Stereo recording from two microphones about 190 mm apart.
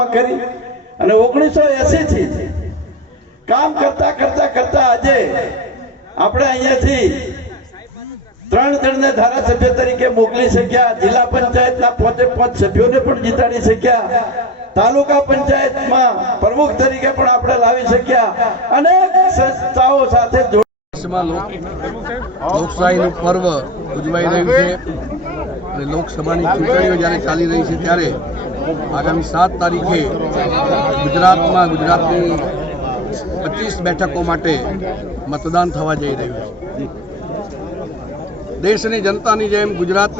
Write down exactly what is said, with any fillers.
કરી અને ઓગણીસો એસી થી કામ કરતા કરતા કરતા આજે આપણે અહીંયાથી ત્રણ જણને ધારાસભ્ય તરીકે મોકલી શક્યા, જિલ્લા પંચાયતના પોતે પાંચ સભ્યોને પણ જીતાડી શક્યા, તાલુકા પંચાયતમાં પ્રમુખ તરીકે પણ આપણે લાવી શક્યા, અનેક સંસ્થાઓ સાથે લોકશાહીનું પર્વ ઉજવાઈ રહ્યું છે અને લોકસભાની ચૂંટણીઓ જ્યારે ચાલી રહી છે ત્યારે આગામી સાત તારીખે ગુજરાતમાં ગુજરાતની પચીસ બેઠકો માટે મતદાન થવા જઈ રહ્યું છે. દેશની જનતાની જેમ ગુજરાત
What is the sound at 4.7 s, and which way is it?
A man's voice, 65° right (ahead or behind).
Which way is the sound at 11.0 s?
65° right (ahead or behind).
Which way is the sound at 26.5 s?
25° right (ahead or behind).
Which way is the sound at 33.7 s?
25° right (ahead or behind).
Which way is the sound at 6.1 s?
65° right (ahead or behind).